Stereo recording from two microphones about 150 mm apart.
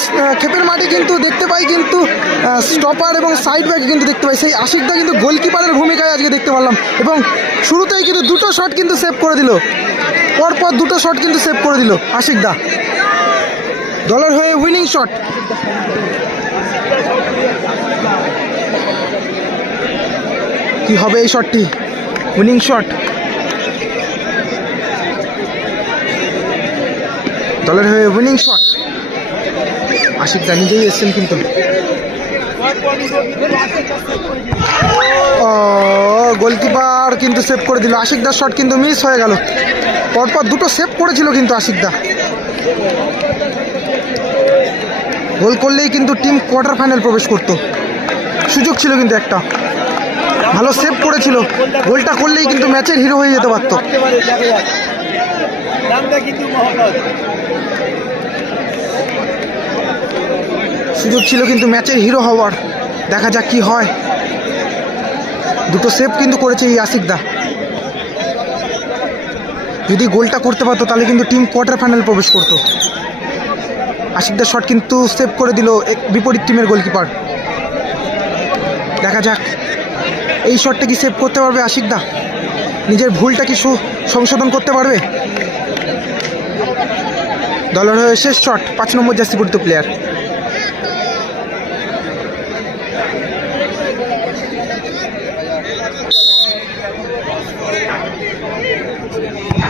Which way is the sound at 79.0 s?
30° right (ahead or behind).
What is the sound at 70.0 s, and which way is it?
Speech, 30° right (ahead or behind).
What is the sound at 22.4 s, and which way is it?
A man's voice, 10° right (ahead or behind).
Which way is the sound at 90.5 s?
90° right.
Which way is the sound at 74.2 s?
25° right (ahead or behind).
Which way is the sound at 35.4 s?
30° right (ahead or behind).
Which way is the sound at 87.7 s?
30° right (ahead or behind).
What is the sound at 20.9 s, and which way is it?
Speech, 35° right (ahead or behind).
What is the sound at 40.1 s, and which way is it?
Speech, 30° right (ahead or behind).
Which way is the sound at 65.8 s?
30° right (ahead or behind).